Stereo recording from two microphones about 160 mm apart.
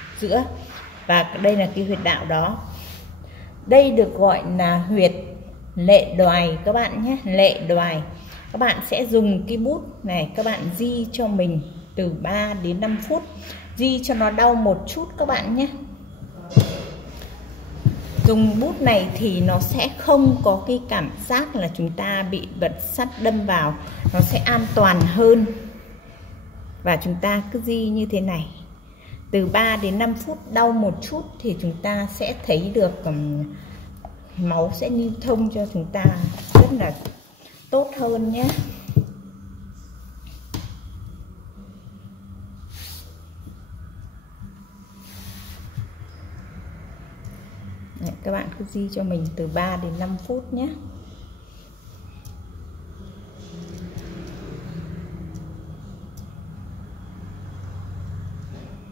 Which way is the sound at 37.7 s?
60° left (ahead or behind).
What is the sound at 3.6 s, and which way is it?
A woman's voice, 70° left (ahead or behind).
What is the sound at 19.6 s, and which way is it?
A woman's voice, 55° left (ahead or behind).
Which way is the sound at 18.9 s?
55° left (ahead or behind).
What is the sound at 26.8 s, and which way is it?
A woman's voice, 55° left (ahead or behind).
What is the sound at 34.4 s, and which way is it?
A woman's voice, 65° left (ahead or behind).